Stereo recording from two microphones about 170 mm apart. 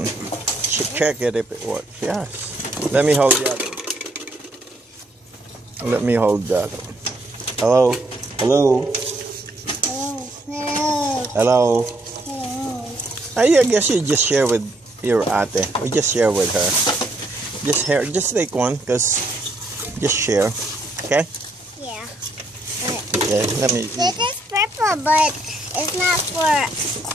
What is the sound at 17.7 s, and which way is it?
Speech, 10° right (ahead or behind).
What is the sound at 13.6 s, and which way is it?
Speech, 10° right (ahead or behind).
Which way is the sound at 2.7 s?
10° right (ahead or behind).